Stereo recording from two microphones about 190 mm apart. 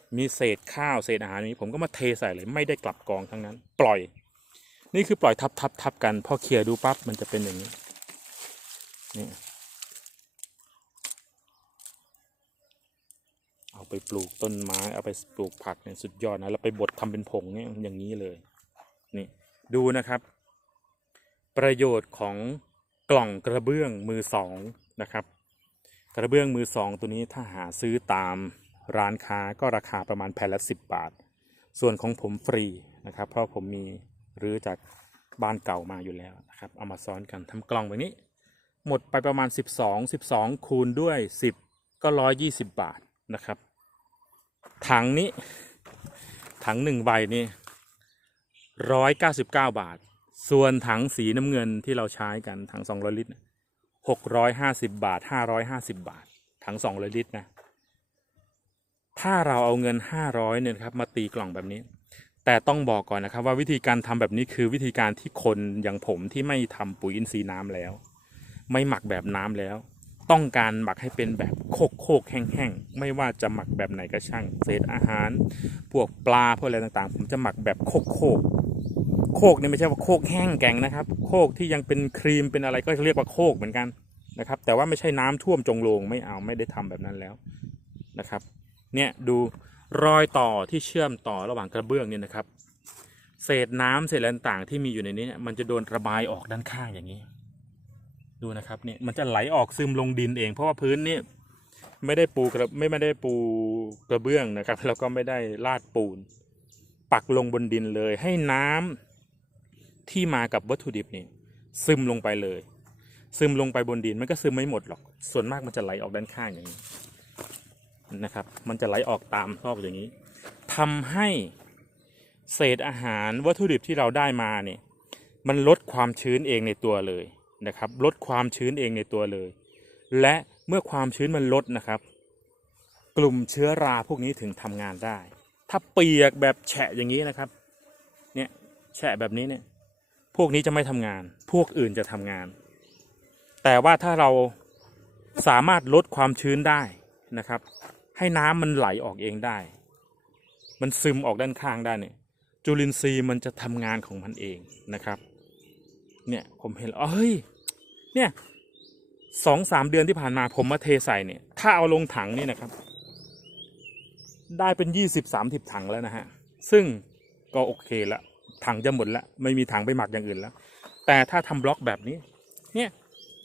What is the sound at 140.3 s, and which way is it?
Speech, centre (ahead or behind).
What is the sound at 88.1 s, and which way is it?
Speech, 15° left (ahead or behind).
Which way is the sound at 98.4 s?
5° left (ahead or behind).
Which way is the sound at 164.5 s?
10° left (ahead or behind).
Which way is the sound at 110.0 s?
Centre (ahead or behind).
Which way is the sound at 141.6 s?
10° left (ahead or behind).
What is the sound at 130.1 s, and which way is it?
Speech, 10° left (ahead or behind).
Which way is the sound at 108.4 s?
Centre (ahead or behind).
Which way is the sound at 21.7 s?
10° left (ahead or behind).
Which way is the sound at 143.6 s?
Centre (ahead or behind).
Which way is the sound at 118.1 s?
10° left (ahead or behind).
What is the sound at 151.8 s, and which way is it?
Speech, 5° right (ahead or behind).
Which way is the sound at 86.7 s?
15° left (ahead or behind).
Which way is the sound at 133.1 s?
15° left (ahead or behind).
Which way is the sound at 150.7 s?
10° left (ahead or behind).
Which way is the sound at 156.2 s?
10° left (ahead or behind).